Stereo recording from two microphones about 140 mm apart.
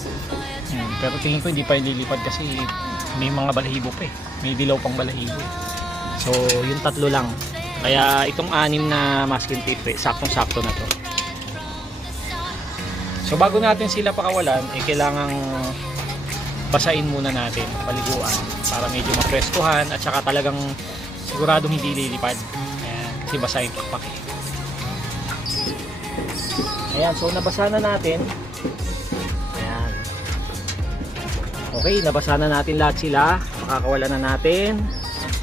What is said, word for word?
Ayan. Pero tingin ko hindi pa ililipad kasi may mga balahibo pa eh. May dilaw pang balahibo eh. So yung tatlo lang. Kaya itong anim na masking tape eh, saktong-sakto na to. So bago natin sila pakawalan, eh kailangang basahin muna natin, paliguan para medyo mapreskohan at saka talagang siguradong hindi lilipad. Ayan, kasi basahin pakpak eh. Ayan, so nabasa na natin. Ayan. Okay, nabasa na natin lahat sila. Makakawalan na natin.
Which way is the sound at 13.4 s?
Centre (ahead or behind).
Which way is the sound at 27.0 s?
15° right (ahead or behind).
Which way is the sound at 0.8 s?
Centre (ahead or behind).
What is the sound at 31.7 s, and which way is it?
Speech, 10° left (ahead or behind).